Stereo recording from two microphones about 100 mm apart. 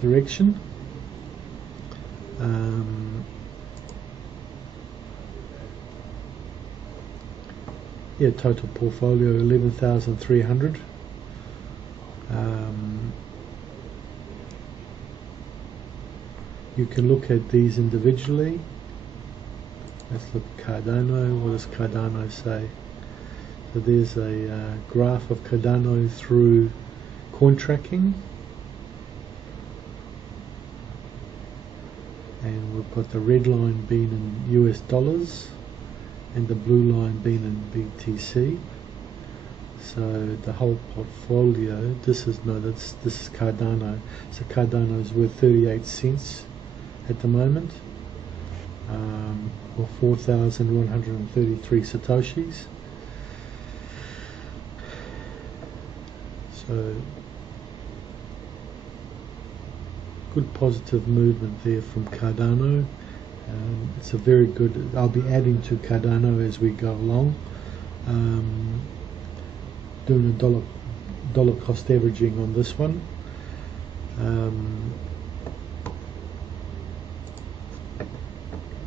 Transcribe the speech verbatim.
direction. Um, yeah, total portfolio eleven thousand three hundred. Um, you can look at these individually. Let's look at Cardano. What does Cardano say? So there's a uh, graph of Cardano through coin tracking, and we've got the red line being in U S dollars and the blue line being in B T C. So the whole portfolio, this is no, that's this is Cardano. So Cardano is worth thirty-eight cents at the moment, um, or four thousand one hundred thirty-three satoshis. So good positive movement there from Cardano. Um, it's a very good. I'll be adding to Cardano as we go along. Um, doing a dollar dollar cost averaging on this one. Um,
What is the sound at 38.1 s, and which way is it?
Speech, 10° left (ahead or behind).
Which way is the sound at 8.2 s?
10° left (ahead or behind).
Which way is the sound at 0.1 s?
10° left (ahead or behind).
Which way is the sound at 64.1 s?
10° left (ahead or behind).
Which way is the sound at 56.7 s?
15° left (ahead or behind).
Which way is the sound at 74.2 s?
10° left (ahead or behind).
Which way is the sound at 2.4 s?
5° left (ahead or behind).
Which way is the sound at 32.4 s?
10° left (ahead or behind).